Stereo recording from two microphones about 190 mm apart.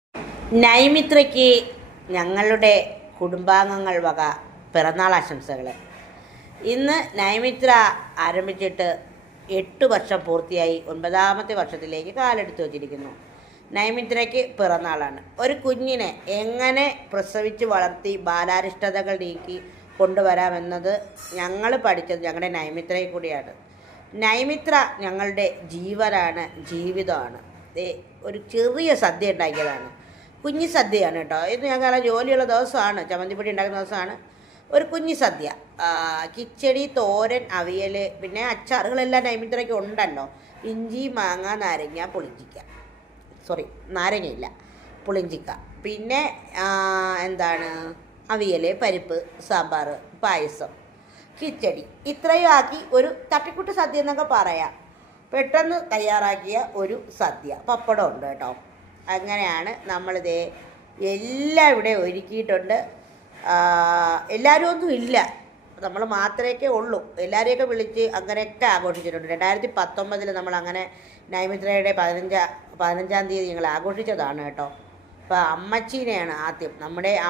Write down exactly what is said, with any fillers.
നൈമിത്രയ്ക്ക് ഞങ്ങളുടെ കുടുംബാംഗങ്ങൾ വക പിറന്നാൾ ആശംസകൾ. ഇന്ന് നൈമിത്ര ആരംഭിച്ചിട്ട് എട്ട് വർഷം പൂർത്തിയായി ഒൻപതാമത്തെ വർഷത്തിലേക്ക് കാലെടുത്ത് വച്ചിരിക്കുന്നു. നൈമിത്രയ്ക്ക് പിറന്നാളാണ്. ഒരു കുഞ്ഞിനെ എങ്ങനെ പ്രസവിച്ച് വളർത്തി ബാലാരിഷ്ടതകൾ നീക്കി കൊണ്ടുവരാമെന്നത് ഞങ്ങൾ പഠിച്ചത് ഞങ്ങളുടെ നൈമിത്രയെ കൂടിയാണ്. നൈമിത്ര ഞങ്ങളുടെ ജീവനാണ്, ജീവിതമാണ്. ഒരു ചെറിയ സദ്യ ഉണ്ടാക്കിയതാണ്, കുഞ്ഞി സദ്യയാണ് കേട്ടോ. ഇത് ഞങ്ങൾ ജോലിയുള്ള ദിവസമാണ്, ചമ്മന്തിപ്പൊടി ഉണ്ടാക്കുന്ന ദിവസമാണ്. ഒരു കുഞ്ഞി സദ്യ, കിച്ചടി, തോരൻ, അവിയൽ, പിന്നെ അച്ചാറുകളെല്ലാം നൈമിത്രയ്ക്ക് ഉണ്ടല്ലോ. ഇഞ്ചി, മാങ്ങ, നാരങ്ങ, പുളിഞ്ചിക്ക, സോറി നാരങ്ങയില്ല, പുളിഞ്ചിക്ക, പിന്നെ എന്താണ് അവിയൽ, പരിപ്പ്, സാമ്പാർ, പായസം, കിച്ചടി, ഇത്രയും ആക്കി ഒരു തട്ടിക്കൂട്ട് സദ്യ എന്നൊക്കെ പറയാം. പെട്ടെന്ന് തയ്യാറാക്കിയ ഒരു സദ്യ, പപ്പടം ഉണ്ട് കേട്ടോ. അങ്ങനെയാണ് നമ്മളിത് എല്ലാം ഇവിടെ ഒരുക്കിയിട്ടുണ്ട്. എല്ലാവരും ഒന്നും ഇല്ല, നമ്മൾ മാത്രമേ ഉള്ളൂ. എല്ലാവരെയൊക്കെ വിളിച്ച് അങ്ങനെയൊക്കെ ആഘോഷിച്ചിട്ടുണ്ട്. രണ്ടായിരത്തി പത്തൊമ്പതിൽ നമ്മൾ അങ്ങനെ നൈമിത്രയുടെ പതിനഞ്ചാം പതിനഞ്ചാം തീയതി ഞങ്ങൾ ആഘോഷിച്ചതാണ് കേട്ടോ. അപ്പോൾ അമ്മച്ചീനെയാണ് ആദ്യം, നമ്മുടെ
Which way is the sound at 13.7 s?
5° right (ahead or behind).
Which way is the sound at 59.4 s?
10° right (ahead or behind).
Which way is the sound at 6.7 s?
5° right (ahead or behind).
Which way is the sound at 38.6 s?
5° right (ahead or behind).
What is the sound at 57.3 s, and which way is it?
A woman's voice, 50° right (ahead or behind).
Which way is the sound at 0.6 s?
5° right (ahead or behind).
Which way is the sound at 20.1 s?
5° right (ahead or behind).